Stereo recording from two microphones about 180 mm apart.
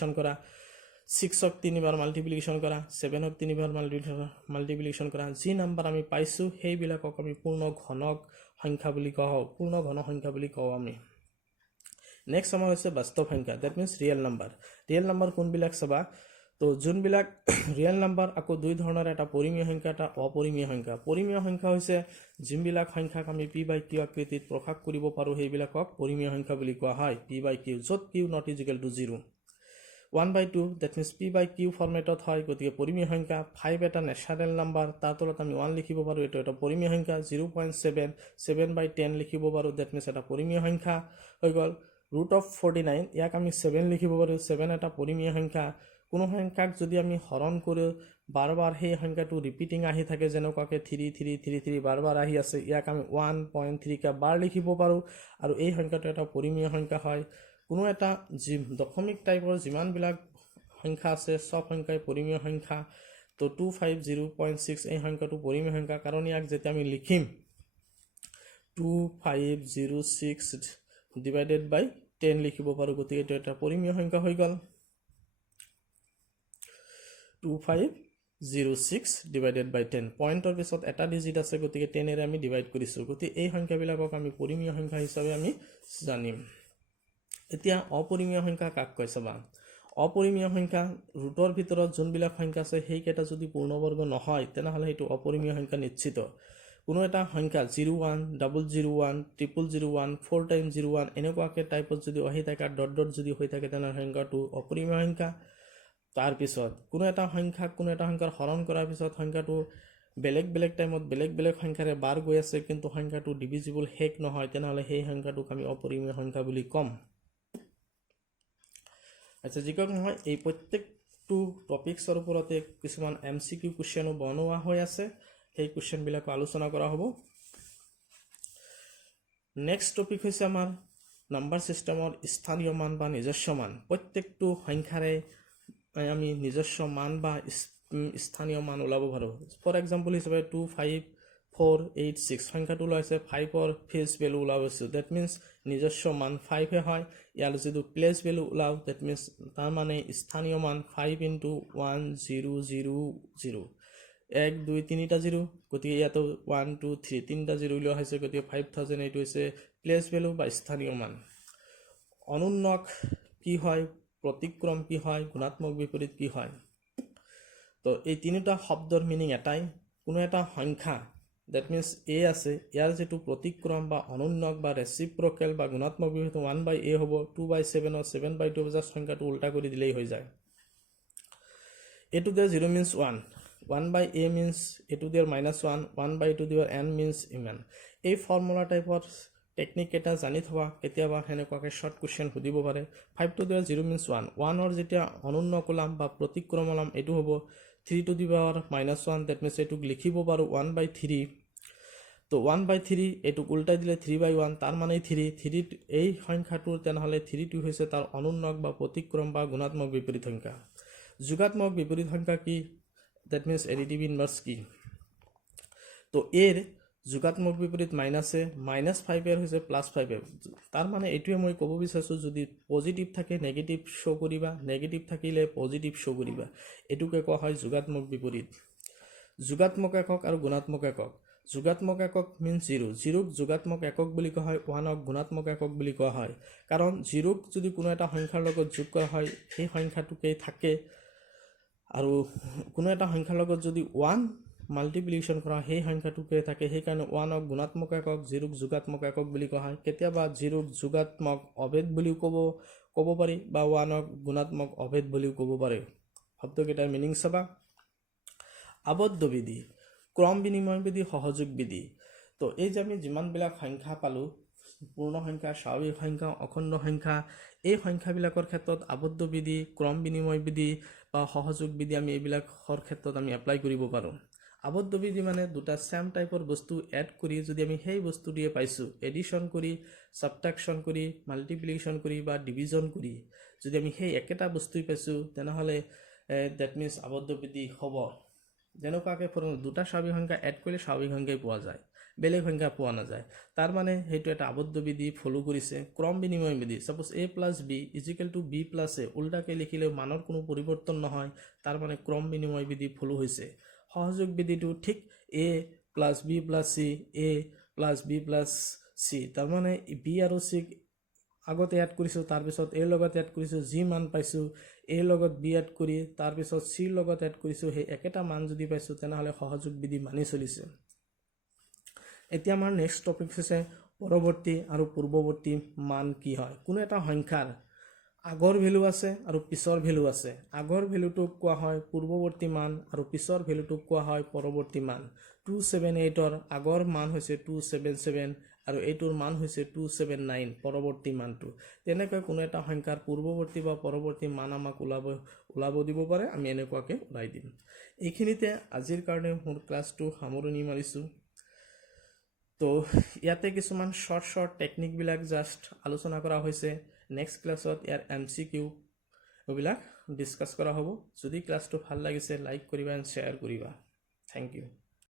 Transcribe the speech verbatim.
কৰা, ছিক্সক তিনিবাৰ মাল্টিপ্লিকেশ্যন কৰা, ছেভেনক তিনিবাৰ মাল্টিপ্লিকেশ্যন কৰা, যি নাম্বাৰ আমি পাইছোঁ সেইবিলাকক আমি পূৰ্ণ ঘনক সংখ্যা বুলি কওঁ, পূৰ্ণ ঘন সংখ্যা বুলি কওঁ আমি। নেক্সট আমাৰ হৈছে বাস্তৱ সংখ্যা, that means real number. Real number কোনবিলাক চাবা, তো যোনবিলাক ৰিয়েল নাম্বাৰ আকৌ দুই ধৰণৰ, এটা পৰিমেয় সংখ্যা, এটা অপৰিমেয় সংখ্যা। পৰিমেয় সংখ্যা হৈছে যোনবিলাক সংখ্যাক আমি পি বাই কিউ আকৃতিত প্ৰকাশ কৰিব পাৰোঁ সেইবিলাকক পৰিমেয় সংখ্যা বুলি কোৱা হয়, পি বাই কিউ, য'ত Q not is equal two zero. One by to that means P by Q ফৰ্মেটত হয়, গতিকে পৰিমেয় সংখ্যা। ফাইভ এটা নেচাৰেল নাম্বাৰ, তাৰ তলত আমি ওৱান লিখিব পাৰোঁ, এইটো এটা পৰিমেয় সংখ্যা। জিৰ' পইণ্ট ছেভেন ছেভেন বাই টেন লিখিব পাৰোঁ, ডেট মিনছ এটা পৰিমেয় সংখ্যা হৈ গ'ল। ৰুট অফ ফৰ্টি নাইন, ইয়াক আমি ছেভেন লিখিব পাৰোঁ, ছেভেন এটা পৰিমেয় সংখ্যা। কোনো সংখ্যাক যদি আমি হৰণ কৰোঁ বাৰ বাৰ সেই সংখ্যাটো ৰিপিটিং আহি থাকে, যেনেকুৱাকৈ থ্ৰী থ্ৰী থ্ৰী থ্ৰী বাৰ বাৰ আহি আছে, ইয়াক আমি ওৱান পইণ্ট থ্ৰীকে বাৰ লিখিব পাৰোঁ, আৰু এই সংখ্যাটো এটা পৰিমেয় সংখ্যা হয়। কোনো এটা যি দশমিক টাইপৰ যিমানবিলাক সংখ্যা আছে চব সংখ্যাই পৰিমেয় সংখ্যা। তো two five zero point six এই সংখ্যাটো পৰিমেয় সংখ্যা, কাৰণ ইয়াক যেতিয়া আমি লিখিম two five zero six divided বাই টেন লিখিব পাৰোঁ, গতিকে এইটো এটা পৰিমেয় সংখ্যা হৈ গ'ল। Two five zero six divided বাই টেন, পইণ্টৰ পিছত এটা ডিজিট আছে, গতিকে টেনেৰে আমি ডিভাইড কৰিছোঁ, গতিকে এই সংখ্যাবিলাকক আমি পৰিমেয় সংখ্যা হিচাপে আমি জানিম। এতিয়া অপৰিমেয় সংখ্যা কাক কয় চাবা। অপৰিমেয় সংখ্যা ৰুটৰ ভিতৰত যোনবিলাক সংখ্যা আছে সেইকেইটা যদি পূৰ্ণবৰ্গ নহয় তেনেহ'লে সেইটো অপৰিমেয় সংখ্যা নিশ্চিত। কোনো এটা সংখ্যা zero one double zero one triple zero one four time zero one এনেকুৱাকৈ টাইপত যদি আহি থাকে, ডট ডট যদি হৈ থাকে, তেনেহ'লে সংখ্যাটো অপৰিমেয় সংখ্যা। তাৰপিছত কোনো এটা সংখ্যাক কোনো এটা সংখ্যাৰ হৰণ কৰাৰ পিছত সংখ্যাটো বেলেগ বেলেগ টাইমত বেলেগ বেলেগ সংখ্যাৰে বাৰ গৈ আছে, কিন্তু সংখ্যাটো ডিভিজিবল শেষ নহয়, তেনেহ'লে সেই সংখ্যাটোক আমি অপৰিমেয় সংখ্যা বুলি ক'ম। আচ্ছা, যিকক নহয় এই প্ৰত্যেকটো টপিকছৰ ওপৰতে কিছুমান এম চি কিউ কুৱেশ্যনো বনোৱা হৈ আছে, সেই কুৱেশ্যনবিলাকো আলোচনা কৰা হ'ব। নেক্সট টপিক হৈছে আমাৰ নাম্বাৰ ছিষ্টেমৰ স্থানীয় মান বা নিজস্ব মান। প্ৰত্যেকটো সংখ্যাৰে আমি নিজস্ব মান বা স্থানীয় মান ওলাব পাৰোঁ। ফৰ এক্সাম্পল হিচাপে two five four eight six সংখ্যাটো ওলাইছে, ফাইভৰ ফেচ ভেলু ওলাইছোঁ, ডেট মিনছ নিজস্ব মান ফাইভে হয়। ইয়াৰ যিটো প্লেচ ভেলু ওলাওঁ, ডেট মিনছ তাৰমানে স্থানীয় মান five into one zero zero zero, এক দুই তিনিটা জিৰ', গতিকে ইয়াতো ওৱান টু থ্ৰী তিনিটা জিৰ' উলিওৱা হৈছে, গতিকে ফাইভ থাউজেণ্ড এইটো হৈছে প্লেচ ভেলু বা স্থানীয় মান। অনুন্নক কি হয়, প্ৰতিক্ৰম কি হয়, গুণাত্মক বিপৰীত কি হয়। তো এই তিনিটা শব্দৰ মিনিং এটাই, কোনো এটা সংখ্যা ডেট মিনছ এ আছে, ইয়াৰ যিটো প্ৰতিক্ৰম বা অনুন্নক বা ৰেচিপ্ৰকেল বা গুণাত্মক বিপৰীত ওৱান বাই এ হ'ব, টু বাই ছেভেনৰ ছেভেন বাই টু জাষ্ট সংখ্যাটো উল্টা কৰি দিলেই হৈ যায়। এইটো দিয়ে জিৰ' মিনছ ওৱান, ওৱান বাই এ মিনছ এইটো দিয়াৰ মাইনাছ ওৱান, ওৱান বাই টু দিয়াৰ এন মিনছ ইমান। এই ফৰ্মুলা টাইপৰ টেকনিক এটা জানি থোৱা, কেতিয়াবা সেনেকুৱাকৈ শ্বৰ্ট কুৱেশ্যন সুধিব পাৰে। ফাইভ টু দিয়াৰ জিৰ' মিনছ ওৱান, ওৱানৰ যেতিয়া অনুন্নক ওলাম বা প্ৰতিক্ৰম ওলাম এইটো হ'ব three to the power minus one, that means এইটোক লিখিব পাৰোঁ ওৱান বাই থ্ৰী তো ওৱান বাই থ্ৰী এইটোক উল্টাই দিলে থ্ৰী বাই ওৱান, তাৰ মানে থ্ৰী থ্ৰী এই সংখ্যাটোৰ তেনেহ'লে থ্ৰীটো হৈছে তাৰ অনুন্নক বা প্ৰতিক্ৰম বা গুণাত্মক বিপৰীত সংখ্যা। যোগাত্মক বিপৰীত সংখ্যা কি? দ্যাট মিনস এডিটিভ ইনভার্স কি? তো এর যোগাত্মক বিপরীত মাইনাসে মাইনাস ফাইভ এর হয়েছে প্লাস ফাইভ এ, তার মানে এইটুৱে মই ক'ব বিচাৰিছোঁ যদি পজিটিভ থাকে নেগেটিভ শো করিবা, নেগেটিভ থাকিলে পজিটিভ শো করিবা, এটুকে কোৱা হয় যোগাত্মক বিপরীত। যোগাত্মক একক আৰু গুণাত্মক একক। যোগাত্মক একক মিন্স জিরো, জিরোক যোগাত্মক একক বুলি কোৱা হয়, ওৱানক গুণাত্মক একক বুলি কোৱা হয়। কাৰণ জিরোক যদি কোনো এটা সংখ্যাৰ লগত যোগ কৰা হয় সেই সংখ্যাটোকেই থাকে, আৰু কোনো এটা সংখ্যাৰ লগত যদি ওৱান মাল্টিপ্লিকেশ্যন কৰা সেই সংখ্যাটোকে থাকে, সেইকাৰণে ওৱানক গুণাত্মক একক জিৰোক যোগাত্মক একক বুলি কোৱা হয়। কেতিয়াবা জিৰোক যোগাত্মক অভেদ বুলিও ক'ব ক'ব পাৰি বা ওৱানক গুণাত্মক অভেদ বুলিও ক'ব পাৰি। শব্দকেইটাৰ মিনিং চাবা। আবদ্ধ বিধি, ক্ৰম বিনিময় বিধি, সহযোগ বিধি। তো এই যে আমি যিমানবিলাক সংখ্যা পালোঁ, পূৰ্ণ সংখ্যা, স্বাভাৱিক সংখ্যা, অখণ্ড সংখ্যা, এই সংখ্যাবিলাকৰ ক্ষেত্ৰত আবদ্ধ বিধি, ক্ৰম বিনিময় বিধি বা সহযোগ বিধি আমি এইবিলাকৰ ক্ষেত্ৰত আমি এপ্লাই কৰিব পাৰোঁ। আবদ্ধ বিধি মানে দুটা সেম টাইপৰ বস্তু এড কৰি যদি আমি সেই বস্তু দিয়ে পাইছোঁ, এডিশ্যন কৰি, সাবট্ৰাকশ্যন কৰি, মাল্টিপ্লিকেশ্যন কৰি বা ডিভিজন কৰি যদি আমি সেই একেটা বস্তুই পাইছোঁ তেনেহ'লে দ্যাট মিনস আবদ্ধ বিধি হ'ব। যেনেকুৱাকৈ দুটা স্বাভাৱিক সংখ্যা এড কৰিলে স্বাভাৱিক সংখ্যাই পোৱা যায়, বেলেগ সংখ্যা পোৱা নাযায়, তাৰ মানে সেইটো এটা আবদ্ধ বিধি ফলো কৰিছে। ক্ৰম বিনিময় বিধি, suppose A plus B is equal two B plus এ, উল্টাকৈ লিখিলেও মানৰ কোনো পৰিৱৰ্তন নহয়, তাৰ মানে ক্ৰম বিনিময় বিধি ফলো হৈছে। সহযোগ বিধিটো ঠিক A plus B plus C, A plus B plus C, তাৰমানে বি আৰু চিক আগতে এড কৰিছোঁ, তাৰপিছত এৰ লগত এড কৰিছোঁ, যি মান পাইছোঁ এৰ লগত বি এড কৰি তাৰপিছত চিৰ লগত এড কৰিছোঁ, সেই একেটা মান যদি পাইছোঁ তেনেহ'লে সহযোগ বিধি মানি চলিছে। এতিয়া আমাৰ নেক্সট টপিক হৈছে পৰৱৰ্তী আৰু পূৰ্বৱৰ্তী মান কি হয়। কোনো এটা সংখ্যাৰ আগৰ ভ্যালু আছে আৰু পিছৰ ভ্যালু আছে। আগৰ ভ্যালুটোক কোৱা হয় পূৰ্বৱৰ্তী মান আৰু পিছৰ ভ্যালুটোক কোৱা হয় পৰৱৰ্তী মান। টু ছেভেন এইটৰ আগৰ মান হৈছে টু ছেভেন ছেভেন আৰু এইটোৰ মান হৈছে টু ছেভেন নাইন, পৰৱৰ্তী মানটো। তেনেকৈ কোনো এটা সংখ্যাৰ পূৰ্বৱৰ্তী বা পৰৱৰ্তী মান আমাক ওলাব ওলাব দিব পাৰে, আমি এনেকুৱাকৈ ওলাই দিম। এইখিনিতে আজিৰ কাৰণে মোৰ ক্লাছটো সামৰণি মাৰিছোঁ। তো ইয়াতে কিছুমান শৰ্ট শৰ্ট টেকনিকবিলাক জাষ্ট আলোচনা কৰা হৈছে। নেক্সট ক্লাছত ইয়াৰ এম চি কিউ এইবিলাক ডিছকাছ কৰা হ'ব। যদি ক্লাছটো ভাল লাগিছে লাইক কৰিবা এণ্ড শ্বেয়াৰ কৰিবা। Thank U.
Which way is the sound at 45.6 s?
45° right (ahead or behind).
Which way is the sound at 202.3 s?
40° right (ahead or behind).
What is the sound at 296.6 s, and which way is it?
Speech, 55° right (ahead or behind).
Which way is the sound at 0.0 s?
50° right (ahead or behind).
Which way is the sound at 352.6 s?
50° right (ahead or behind).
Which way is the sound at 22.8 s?
40° right (ahead or behind).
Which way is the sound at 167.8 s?
45° right (ahead or behind).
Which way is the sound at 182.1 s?
45° right (ahead or behind).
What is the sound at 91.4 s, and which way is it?
Speech, 45° right (ahead or behind).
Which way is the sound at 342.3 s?
50° right (ahead or behind).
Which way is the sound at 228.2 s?
45° right (ahead or behind).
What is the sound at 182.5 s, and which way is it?
Speech, 45° right (ahead or behind).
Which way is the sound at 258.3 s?
45° right (ahead or behind).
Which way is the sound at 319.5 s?
60° right (ahead or behind).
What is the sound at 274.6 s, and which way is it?
Speech, 55° right (ahead or behind).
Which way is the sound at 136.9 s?
45° right (ahead or behind).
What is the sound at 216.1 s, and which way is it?
Speech, 45° right (ahead or behind).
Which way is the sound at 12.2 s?
45° right (ahead or behind).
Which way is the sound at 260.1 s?
45° right (ahead or behind).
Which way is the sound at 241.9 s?
40° right (ahead or behind).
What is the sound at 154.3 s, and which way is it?
Speech, 45° right (ahead or behind).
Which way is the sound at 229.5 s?
45° right (ahead or behind).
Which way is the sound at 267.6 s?
55° right (ahead or behind).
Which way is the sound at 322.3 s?
55° right (ahead or behind).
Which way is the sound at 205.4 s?
40° right (ahead or behind).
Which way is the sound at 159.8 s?
50° right (ahead or behind).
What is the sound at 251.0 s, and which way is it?
Speech, 45° right (ahead or behind).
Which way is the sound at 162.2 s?
45° right (ahead or behind).